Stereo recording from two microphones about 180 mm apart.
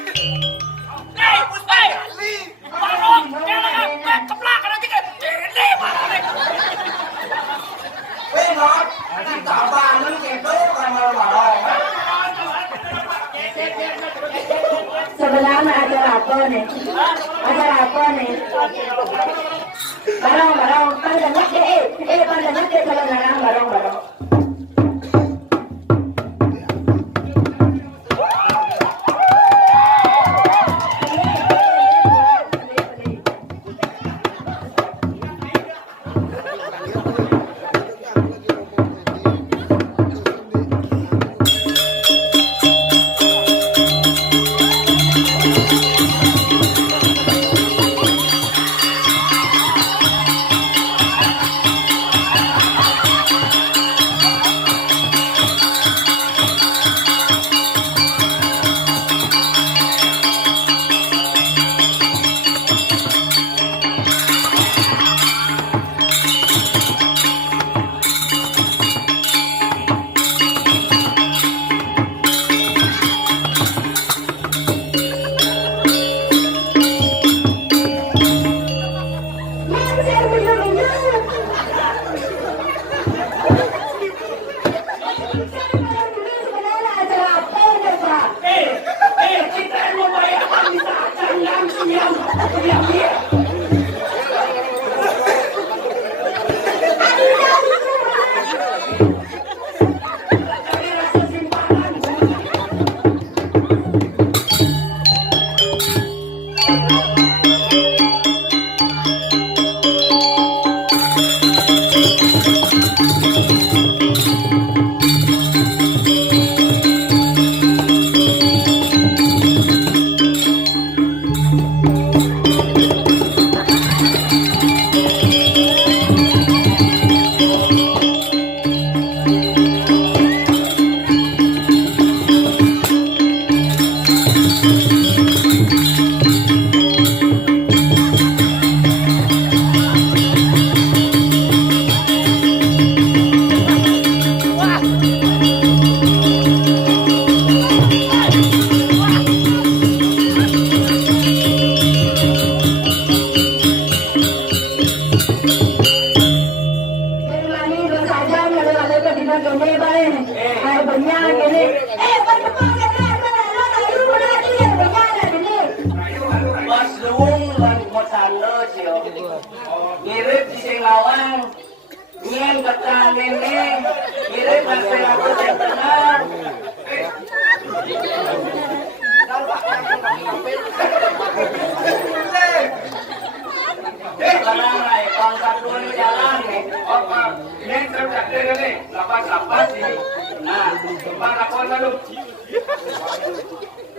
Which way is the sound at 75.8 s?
50° left (ahead or behind).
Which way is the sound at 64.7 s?
55° left (ahead or behind).